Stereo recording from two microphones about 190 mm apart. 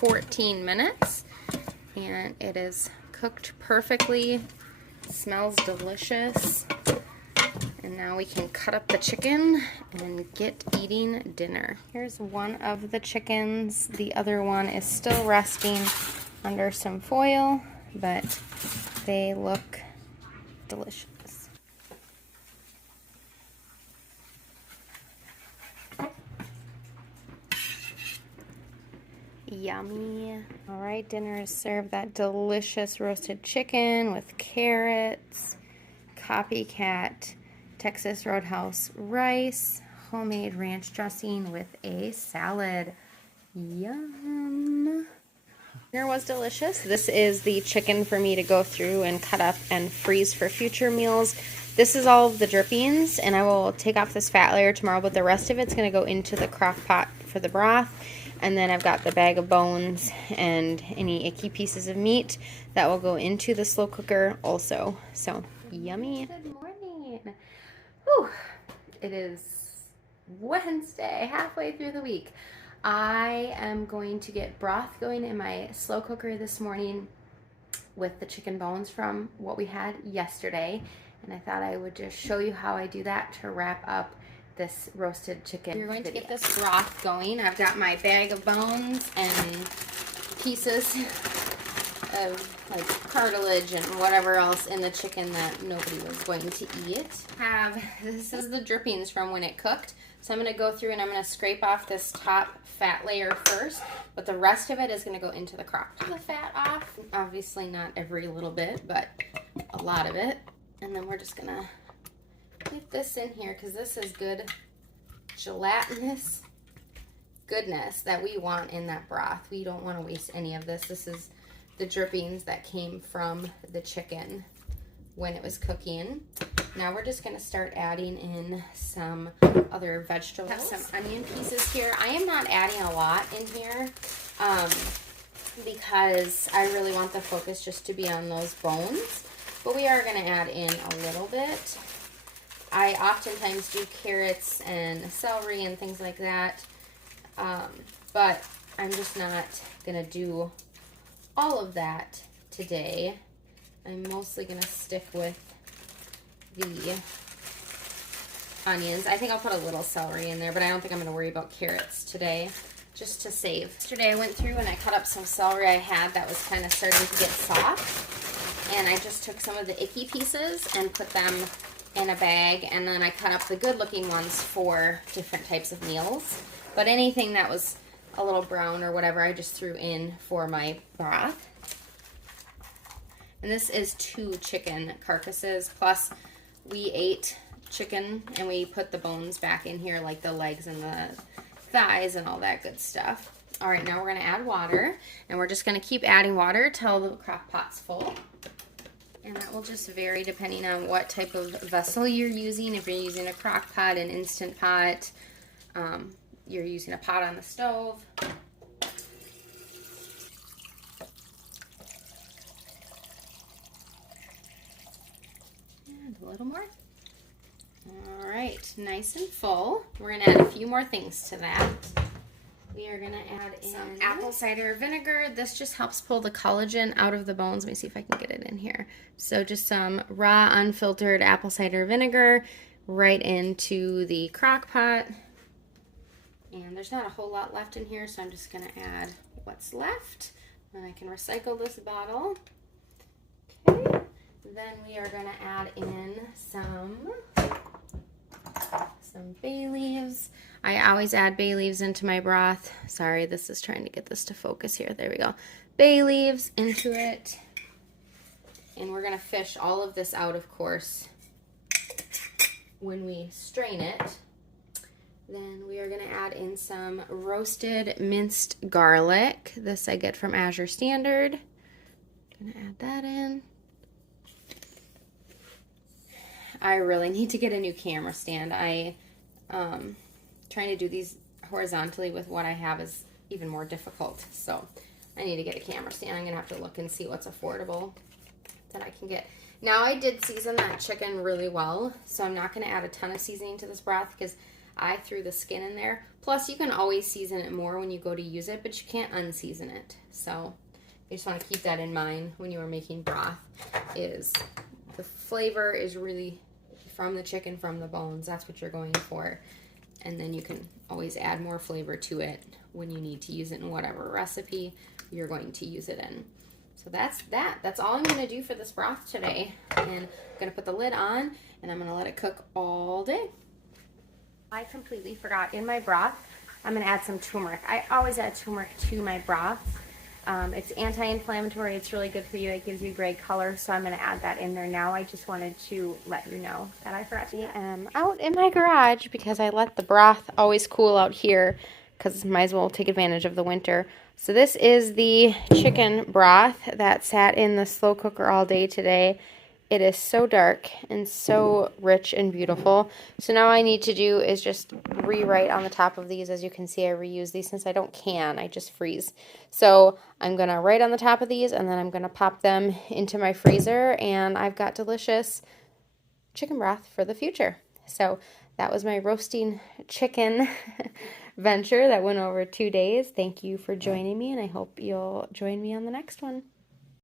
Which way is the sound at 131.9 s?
25° right (ahead or behind).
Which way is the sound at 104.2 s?
30° right (ahead or behind).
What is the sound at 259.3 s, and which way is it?
Speech, 25° right (ahead or behind).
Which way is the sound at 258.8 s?
30° right (ahead or behind).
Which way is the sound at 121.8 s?
20° right (ahead or behind).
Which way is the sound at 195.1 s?
60° right (ahead or behind).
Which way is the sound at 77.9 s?
10° right (ahead or behind).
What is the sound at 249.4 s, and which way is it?
A woman's voice, 30° right (ahead or behind).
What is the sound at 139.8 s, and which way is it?
Speech, 25° right (ahead or behind).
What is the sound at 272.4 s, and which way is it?
A woman's voice, 55° right (ahead or behind).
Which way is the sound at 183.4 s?
35° right (ahead or behind).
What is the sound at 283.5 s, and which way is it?
A woman's voice, 30° right (ahead or behind).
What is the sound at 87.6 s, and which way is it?
Speech, 60° right (ahead or behind).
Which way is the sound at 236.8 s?
35° right (ahead or behind).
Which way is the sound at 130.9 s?
40° right (ahead or behind).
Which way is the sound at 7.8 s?
50° right (ahead or behind).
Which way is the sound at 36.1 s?
10° left (ahead or behind).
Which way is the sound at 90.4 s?
20° right (ahead or behind).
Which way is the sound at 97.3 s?
60° right (ahead or behind).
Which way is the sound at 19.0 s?
5° left (ahead or behind).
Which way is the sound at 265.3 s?
20° right (ahead or behind).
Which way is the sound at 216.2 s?
40° right (ahead or behind).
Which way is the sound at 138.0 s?
25° right (ahead or behind).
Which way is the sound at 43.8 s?
5° left (ahead or behind).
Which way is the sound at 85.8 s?
30° right (ahead or behind).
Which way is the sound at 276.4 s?
35° right (ahead or behind).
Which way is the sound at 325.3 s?
15° right (ahead or behind).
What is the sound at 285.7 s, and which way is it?
A woman's voice, 25° right (ahead or behind).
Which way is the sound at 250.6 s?
65° right (ahead or behind).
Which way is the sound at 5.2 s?
45° right (ahead or behind).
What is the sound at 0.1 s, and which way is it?
Speech, 60° right (ahead or behind).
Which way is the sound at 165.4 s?
30° right (ahead or behind).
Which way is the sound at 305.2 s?
20° right (ahead or behind).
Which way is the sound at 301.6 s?
25° right (ahead or behind).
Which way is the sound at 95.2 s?
30° right (ahead or behind).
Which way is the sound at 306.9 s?
25° right (ahead or behind).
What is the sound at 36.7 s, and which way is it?
A woman's voice, 5° left (ahead or behind).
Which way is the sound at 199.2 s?
50° right (ahead or behind).